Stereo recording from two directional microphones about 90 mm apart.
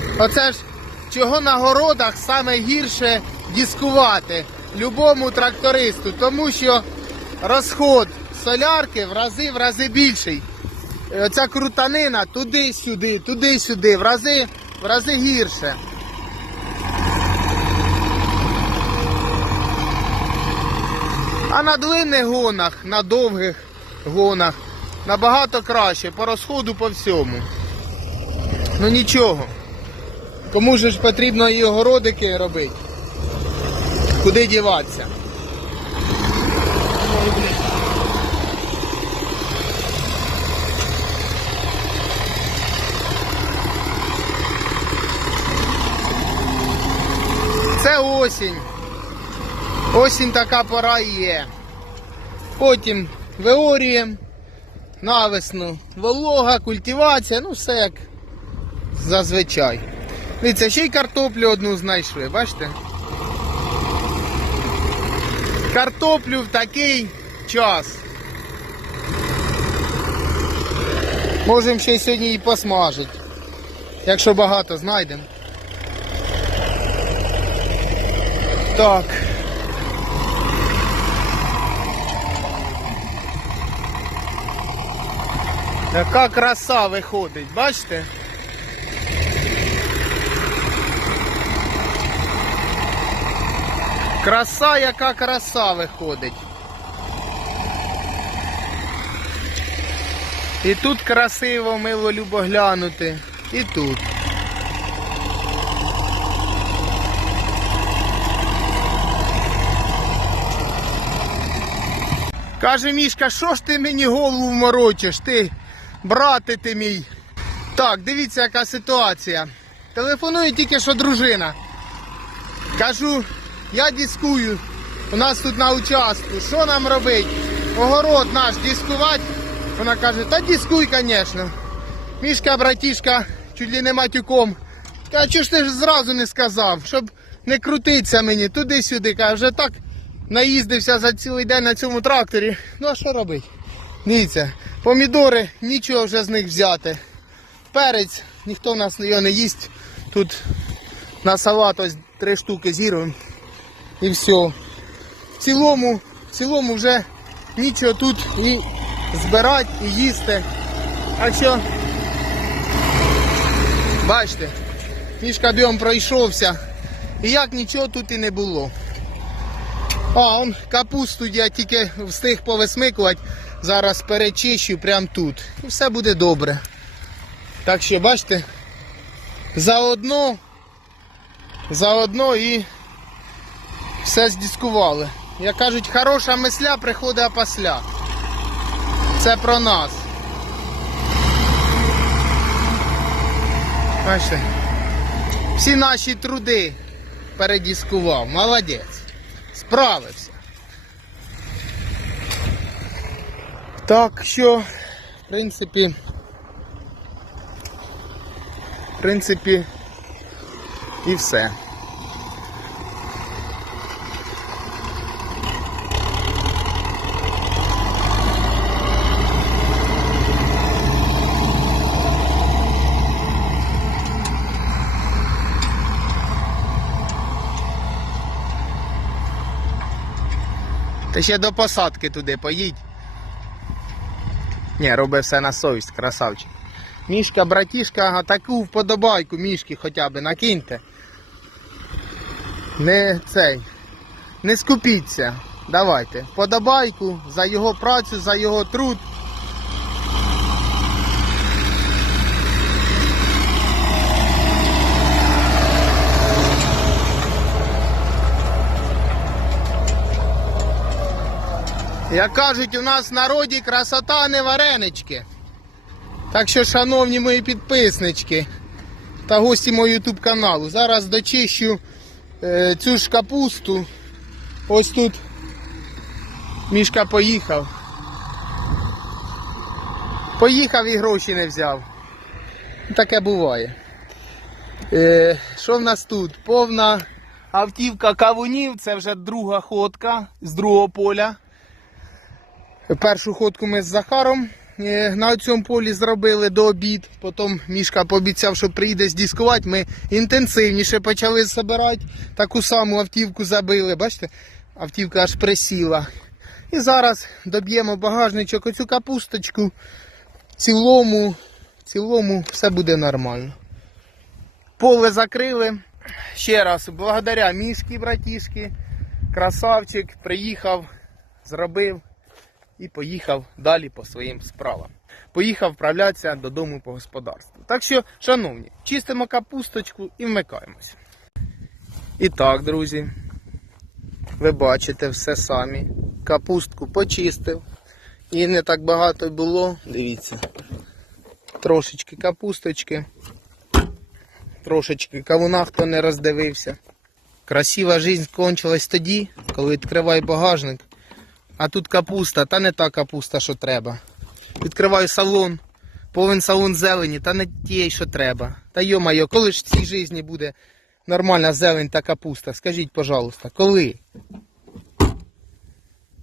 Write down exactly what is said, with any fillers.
Оце ж чого на городах саме гірше дискувати любому трактористу, тому що розход солярки в рази в рази більший. Оця крутанина туди-сюди, туди-сюди, в рази, в рази гірше. А на длинних гонах, на довгих гонах набагато краще, по розходу, по всьому. Ну нічого. Кому ж потрібно і огородики робити? Куди діватися? Це осінь. Осінь така пора є. Потім виорюємо навесну. Волога, культивація, ну все як зазвичай. Дивіться, ще й картоплю одну знайшли, бачите? Картоплю в такий час. Можемо ще й сьогодні її посмажити, якщо багато знайдемо. Так. Яка краса виходить, бачите? Краса, яка краса виходить. І тут красиво, мило, любо глянути. І тут. Каже Мішка, що ж ти мені голову морочиш, ти, брате ти мій. Так, дивіться, яка ситуація. Телефонує тільки що дружина. Кажу, я дискую, у нас тут на участку, що нам робити? Огород наш дискувати? Вона каже, та дискуй, звісно. Мішка, братішка, чуть ли не матюком. Та чого ж ти ж зразу не сказав, щоб не крутитися мені туди-сюди. Каже, вже так наїздився за цілий день на цьому тракторі. Ну а що робити? Дивіться, помідори, нічого вже з них взяти. Перець, ніхто в нас його не їсть. Тут на салат ось три штуки зірвемо. І все. В цілому, в цілому вже нічого тут і збирати, і їсти. Так що, бачите, Мішка бігом пройшовся. І як нічого тут і не було. А, он капусту я тільки встиг повисмикувати. Зараз перечищу прямо тут. І все буде добре. Так що, бачите, заодно, заодно і все здискували. Як кажуть, хороша мисля приходить опосля. Це про нас. Бачите, всі наші труди передискував. Молодець. Справився. Так що, в принципі, в принципі, і все. Ти ще до посадки туди поїдь. Ні, робить все на совість, красавчик. Мішка, братішка, таку вподобайку Мішки хоча б накиньте. Не цей, не скупіться. Давайте, вподобайку за його працю, за його труд. Як кажуть, у нас в народі красота не варенички. Так що, шановні мої підписнички та гості мого ютуб каналу, зараз дочищу е, цю ж капусту. Ось тут Мішка поїхав. Поїхав і гроші не взяв. Таке буває. Е, що в нас тут? Повна автівка кавунів, це вже друга ходка з другого поля. Першу ходку ми з Захаром на цьому полі зробили до обід. Потім Мішка пообіцяв, що прийде здискувати. Ми інтенсивніше почали збирати. Таку саму автівку забили. Бачите, автівка аж присіла. І зараз доб'ємо багажничок, оцю капусточку. В цілому, в цілому все буде нормально. Поле закрили. Ще раз, благодаря Мішки, братішки. Красавчик, приїхав, зробив. І поїхав далі по своїм справам. Поїхав вправлятися додому по господарству. Так що, шановні, чистимо капусточку і вмикаємося. І так, друзі, ви бачите все самі. Капустку почистив. І не так багато було. Дивіться. Трошечки капусточки. Трошечки кавуна, хто не роздивився. Красива життя кончилась тоді, коли відкривай багажник. А тут капуста, та не та капуста, що треба. Відкриваю салон, повен салон зелені, та не тієї, що треба. Та йо-майо, коли ж в цій житті буде нормальна зелень та капуста? Скажіть, пожалуйста, коли?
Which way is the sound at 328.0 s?
15° left (ahead or behind).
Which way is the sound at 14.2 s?
55° left (ahead or behind).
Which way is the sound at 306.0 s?
45° left (ahead or behind).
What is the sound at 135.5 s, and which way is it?
Speech, 45° left (ahead or behind).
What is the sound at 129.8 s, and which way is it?
Speech, 30° left (ahead or behind).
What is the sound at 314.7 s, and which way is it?
Speech, 35° left (ahead or behind).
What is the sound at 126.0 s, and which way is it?
Speech, 35° left (ahead or behind).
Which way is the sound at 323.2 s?
5° left (ahead or behind).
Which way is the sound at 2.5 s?
60° left (ahead or behind).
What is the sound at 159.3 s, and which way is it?
Speech, 35° left (ahead or behind).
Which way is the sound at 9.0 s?
80° left.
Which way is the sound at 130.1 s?
55° left (ahead or behind).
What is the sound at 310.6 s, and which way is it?
Speech, 60° left (ahead or behind).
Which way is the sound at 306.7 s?
35° left (ahead or behind).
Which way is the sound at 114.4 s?
55° left (ahead or behind).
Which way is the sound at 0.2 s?
65° left (ahead or behind).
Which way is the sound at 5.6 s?
60° left (ahead or behind).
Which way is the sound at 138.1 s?
45° left (ahead or behind).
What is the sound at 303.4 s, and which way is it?
Speech, 30° left (ahead or behind).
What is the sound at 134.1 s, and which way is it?
Speech, 60° left (ahead or behind).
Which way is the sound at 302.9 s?
45° left (ahead or behind).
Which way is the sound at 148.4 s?
80° left.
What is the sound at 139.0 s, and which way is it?
Speech, 65° left (ahead or behind).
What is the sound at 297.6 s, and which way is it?
Speech, 35° left (ahead or behind).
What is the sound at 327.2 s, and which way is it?
Speech, 25° left (ahead or behind).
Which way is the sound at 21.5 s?
30° left (ahead or behind).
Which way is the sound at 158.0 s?
90° left.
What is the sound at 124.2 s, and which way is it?
Speech, 30° left (ahead or behind).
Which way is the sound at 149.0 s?
35° left (ahead or behind).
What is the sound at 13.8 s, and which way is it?
Speech, 35° left (ahead or behind).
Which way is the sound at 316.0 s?
5° left (ahead or behind).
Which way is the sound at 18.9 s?
20° right (ahead or behind).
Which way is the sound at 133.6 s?
30° left (ahead or behind).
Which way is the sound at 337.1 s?
90° left.